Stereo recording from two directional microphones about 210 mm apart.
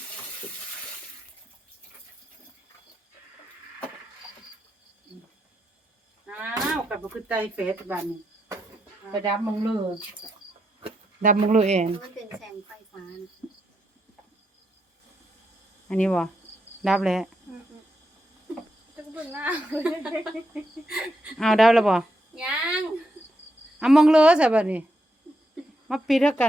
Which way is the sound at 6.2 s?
5° right (ahead or behind).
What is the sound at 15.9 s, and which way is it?
Speech, 5° left (ahead or behind).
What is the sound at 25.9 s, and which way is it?
Speech, centre (ahead or behind).